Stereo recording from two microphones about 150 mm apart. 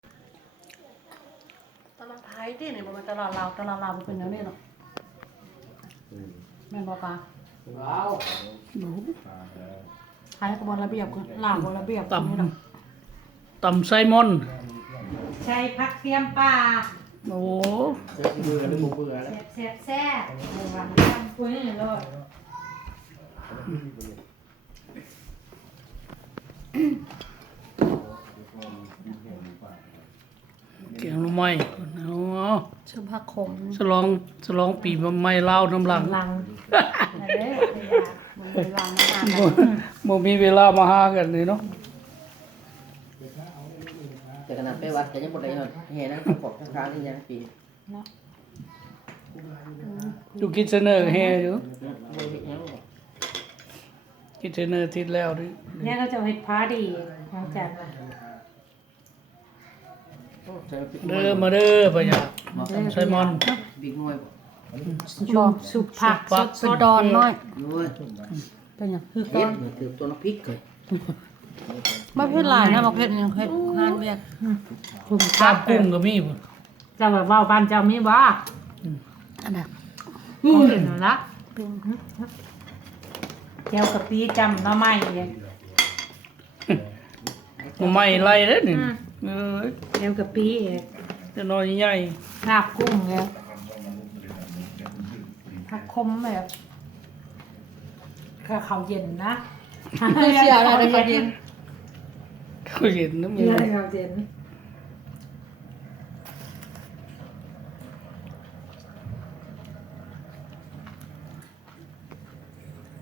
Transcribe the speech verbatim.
ตลาดไทยที่นี่บอกว่าตลาดลาวตลาดลาวเป็นอย่างนี้เนาะแม่บอกปลาลาวหนูไทยกับบอลระเบียบกันลาวบอลระเบียบต่ำต่ำไซมอนใช่ผักเทียมปลาโอ้เสียบเบื่อหรือหมูเบื่อแล้วเสียบแซ่บทำปุ้ยอย่างเลยเกี่ยวน้ำไม้เอาชื่อผักขมฉลองฉลองปีใหม่ลาวน้ำหลังโมมีเวลามาหากันเลยเนาะแต่ขนาดไปวัดแต่ยังหมดเลยเห็นนะขอบค้างๆนี่ยังปีดูคิดเสนอแห่อยู่คิดเสนอทิศแล้วดิเนี่ยก็จะเห็ดพาดีของจันเด้อมาเด้อปะยาไซมอนชุบสุกผักสดดอนน้อยเป็นอย่างคือก้อนถือตัวน้ำพริกเลยไม่เผ็ดหลายนะบอกเผ็ดยังเผ็ดทานเบียร์คุณข้าวกุ้งก็มีจะแบบว่าบ้านเจ้ามีบ้าอันนั้นของเห็นแล้วแก้วกะปิจำน้ำไม้เลยน้ำไม้ไรเลยหนึ่งแก้วกะปิจะนอนใหญ่ลาบกุ้งเนี่ยผักคมแบบข้าวเย็นนะเชียวอะไรข้าวเย็นข้าวเย็นน้ำมันข้าวเย็น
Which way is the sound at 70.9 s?
35° left (ahead or behind).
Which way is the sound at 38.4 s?
25° left (ahead or behind).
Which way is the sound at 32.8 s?
15° right (ahead or behind).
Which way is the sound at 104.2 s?
35° left (ahead or behind).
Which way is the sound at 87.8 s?
10° left (ahead or behind).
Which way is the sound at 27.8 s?
50° right (ahead or behind).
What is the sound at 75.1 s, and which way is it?
Speech, 10° right (ahead or behind).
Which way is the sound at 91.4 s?
10° left (ahead or behind).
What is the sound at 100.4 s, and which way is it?
A woman's voice, 25° right (ahead or behind).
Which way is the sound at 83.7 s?
15° left (ahead or behind).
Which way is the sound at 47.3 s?
30° left (ahead or behind).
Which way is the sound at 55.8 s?
10° left (ahead or behind).